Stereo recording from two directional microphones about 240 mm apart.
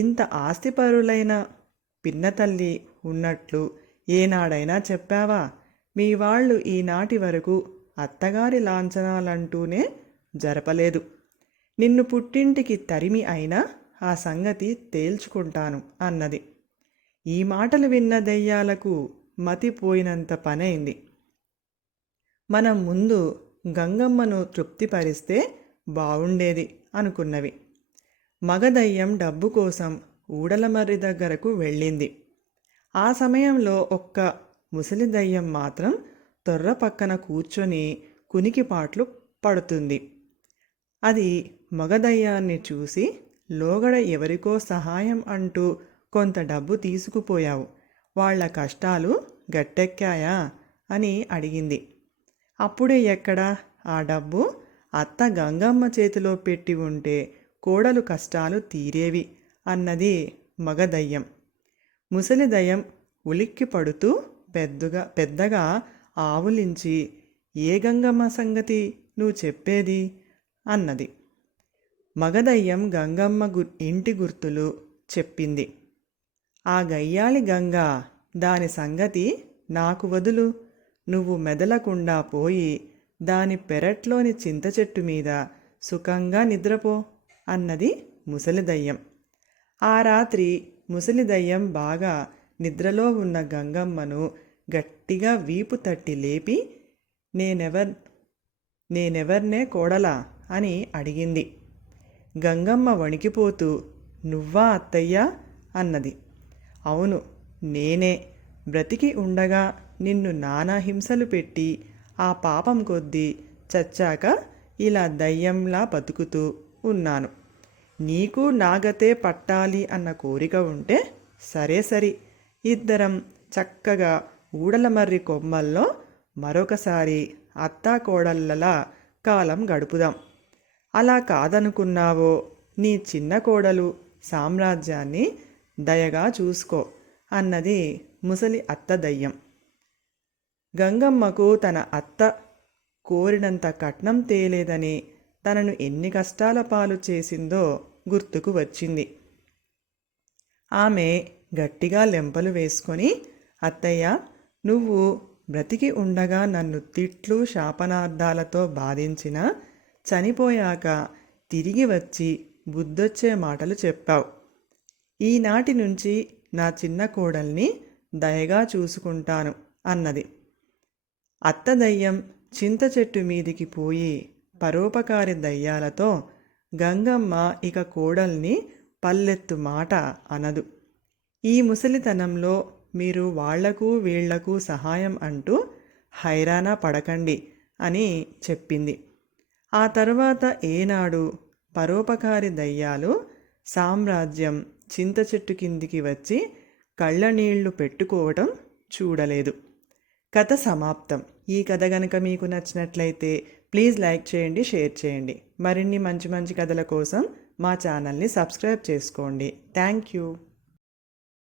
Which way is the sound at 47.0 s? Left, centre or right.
Right.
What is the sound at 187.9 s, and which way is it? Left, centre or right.
Speech, right.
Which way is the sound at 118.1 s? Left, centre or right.
Right.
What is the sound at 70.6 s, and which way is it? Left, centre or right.
Speech, right.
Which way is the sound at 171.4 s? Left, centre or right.
Right.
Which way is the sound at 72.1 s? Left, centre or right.
Right.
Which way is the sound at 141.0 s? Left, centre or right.
Right.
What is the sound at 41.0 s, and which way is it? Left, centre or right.
Speech, right.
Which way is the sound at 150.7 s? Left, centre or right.
Right.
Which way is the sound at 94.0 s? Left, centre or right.
Right.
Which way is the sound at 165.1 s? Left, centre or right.
Right.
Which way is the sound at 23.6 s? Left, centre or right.
Right.